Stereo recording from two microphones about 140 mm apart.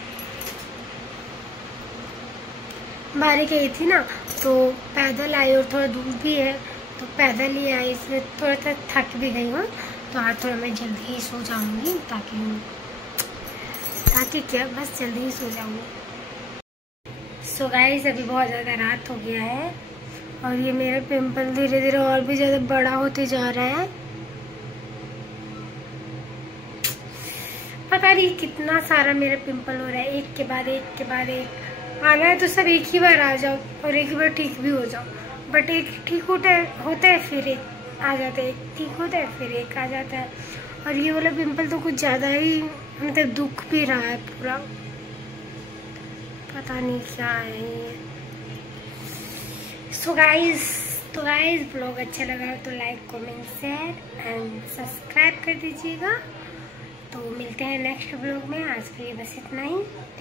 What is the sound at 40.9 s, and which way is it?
A woman's voice, 15° right (ahead or behind).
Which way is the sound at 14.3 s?
15° right (ahead or behind).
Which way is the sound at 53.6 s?
15° right (ahead or behind).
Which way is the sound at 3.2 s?
20° right (ahead or behind).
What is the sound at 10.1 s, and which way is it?
A woman's voice, 5° right (ahead or behind).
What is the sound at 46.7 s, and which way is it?
A woman's voice, 15° right (ahead or behind).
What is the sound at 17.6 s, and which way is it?
A woman's voice, 15° right (ahead or behind).